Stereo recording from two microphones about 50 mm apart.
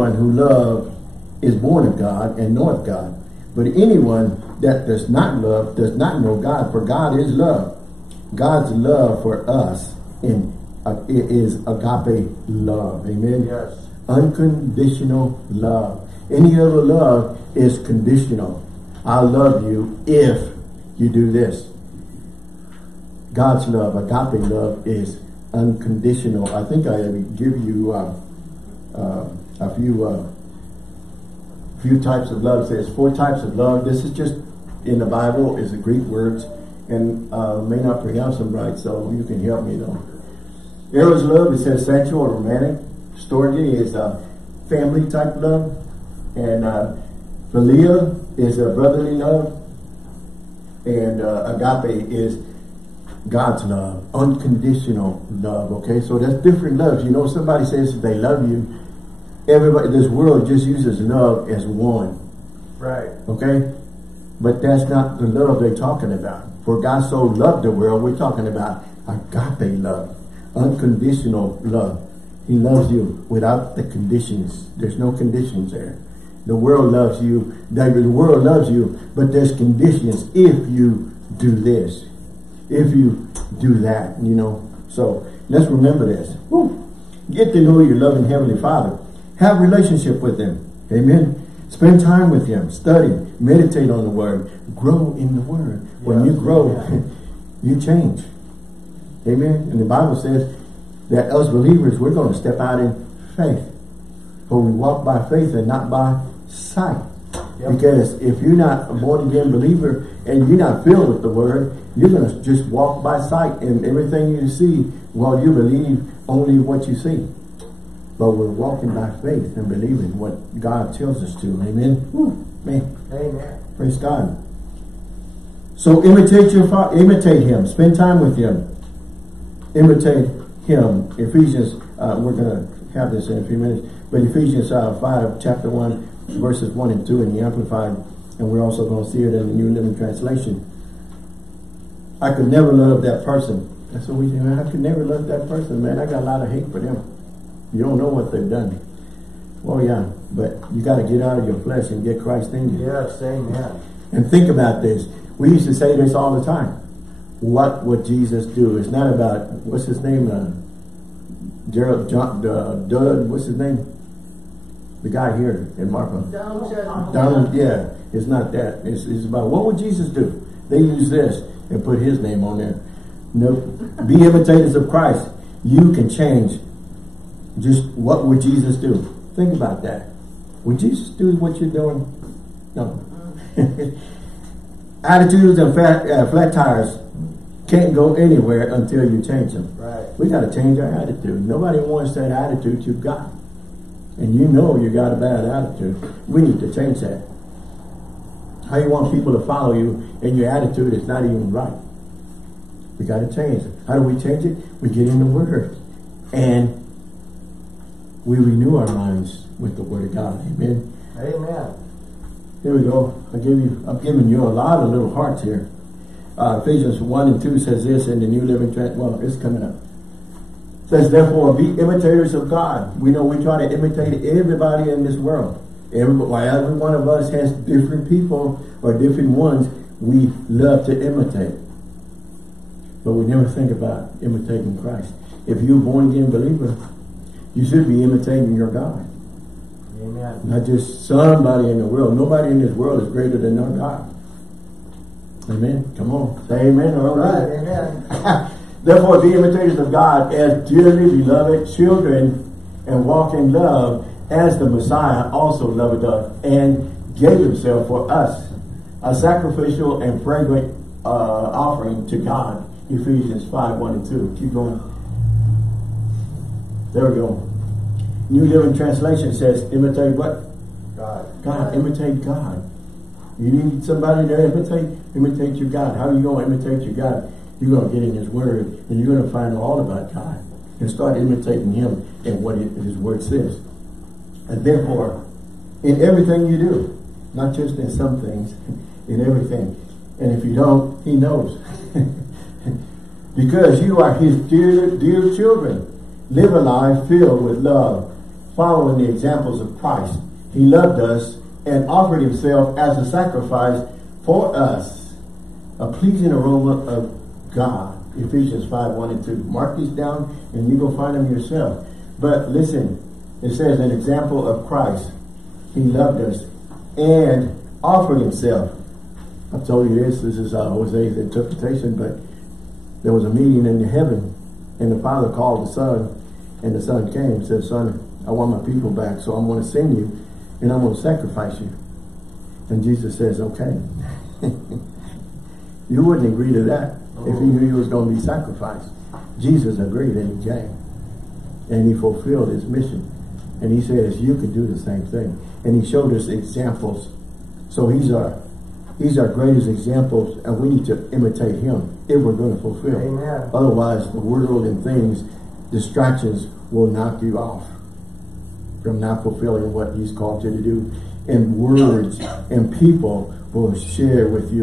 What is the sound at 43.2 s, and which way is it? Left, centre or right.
Speech, centre.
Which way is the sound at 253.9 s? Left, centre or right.
Centre.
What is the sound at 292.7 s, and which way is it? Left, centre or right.
A man's voice, centre.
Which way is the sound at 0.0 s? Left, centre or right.
Centre.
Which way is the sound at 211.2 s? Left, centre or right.
Centre.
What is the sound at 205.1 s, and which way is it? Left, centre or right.
A man's voice, centre.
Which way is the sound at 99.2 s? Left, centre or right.
Centre.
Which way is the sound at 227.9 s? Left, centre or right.
Centre.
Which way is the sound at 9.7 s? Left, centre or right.
Centre.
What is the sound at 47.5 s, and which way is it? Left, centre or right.
A man's voice, centre.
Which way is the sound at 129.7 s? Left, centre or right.
Centre.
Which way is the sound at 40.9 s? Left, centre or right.
Centre.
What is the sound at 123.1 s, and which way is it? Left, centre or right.
Speech, centre.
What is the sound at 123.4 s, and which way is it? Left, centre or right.
A man's voice, centre.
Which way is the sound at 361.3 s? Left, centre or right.
Centre.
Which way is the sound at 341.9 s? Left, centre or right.
Centre.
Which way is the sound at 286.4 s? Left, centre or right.
Centre.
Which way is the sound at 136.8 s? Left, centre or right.
Centre.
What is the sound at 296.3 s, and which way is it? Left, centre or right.
Speech, centre.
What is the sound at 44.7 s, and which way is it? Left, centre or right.
A man's voice, centre.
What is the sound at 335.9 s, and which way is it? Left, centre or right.
A man's voice, centre.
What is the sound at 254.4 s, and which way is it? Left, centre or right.
A man's voice, centre.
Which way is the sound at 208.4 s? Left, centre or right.
Centre.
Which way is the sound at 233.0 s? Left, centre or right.
Centre.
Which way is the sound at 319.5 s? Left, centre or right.
Centre.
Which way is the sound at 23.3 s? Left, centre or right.
Centre.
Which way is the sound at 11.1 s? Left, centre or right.
Centre.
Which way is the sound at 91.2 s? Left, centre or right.
Centre.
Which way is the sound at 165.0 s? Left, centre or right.
Centre.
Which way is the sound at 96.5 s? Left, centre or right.
Centre.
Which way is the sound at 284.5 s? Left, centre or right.
Centre.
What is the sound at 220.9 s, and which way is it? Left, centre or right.
A man's voice, centre.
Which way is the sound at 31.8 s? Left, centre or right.
Centre.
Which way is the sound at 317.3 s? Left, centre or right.
Centre.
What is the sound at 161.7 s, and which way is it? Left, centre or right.
A man's voice, centre.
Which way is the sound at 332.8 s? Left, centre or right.
Centre.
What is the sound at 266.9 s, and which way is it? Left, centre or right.
A man's voice, centre.